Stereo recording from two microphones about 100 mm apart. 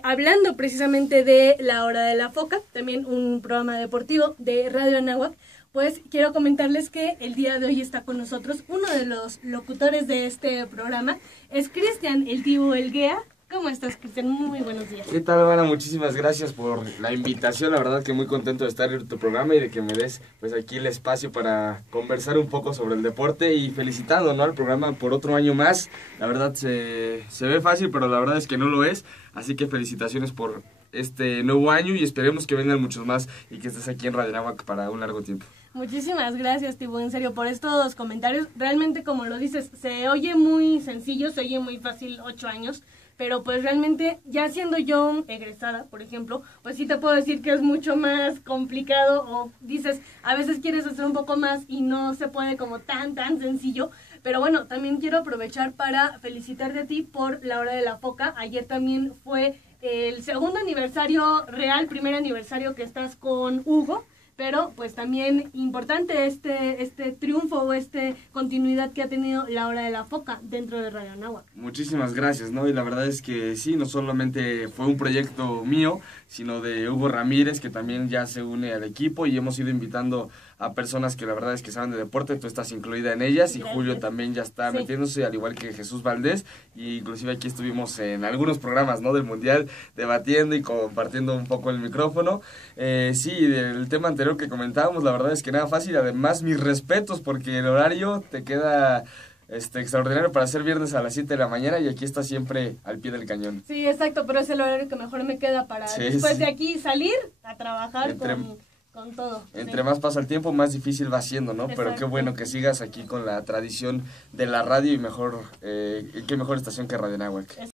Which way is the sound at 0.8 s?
35° right (ahead or behind).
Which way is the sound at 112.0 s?
15° left (ahead or behind).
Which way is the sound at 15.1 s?
40° right (ahead or behind).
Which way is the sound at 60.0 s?
25° right (ahead or behind).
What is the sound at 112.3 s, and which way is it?
Speech, 5° left (ahead or behind).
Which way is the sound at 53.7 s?
35° right (ahead or behind).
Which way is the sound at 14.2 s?
5° left (ahead or behind).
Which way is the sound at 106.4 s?
20° right (ahead or behind).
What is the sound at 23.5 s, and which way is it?
A woman's voice, 40° right (ahead or behind).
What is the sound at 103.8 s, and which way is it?
Speech, 25° right (ahead or behind).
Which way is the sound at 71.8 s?
5° left (ahead or behind).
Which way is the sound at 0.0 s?
20° right (ahead or behind).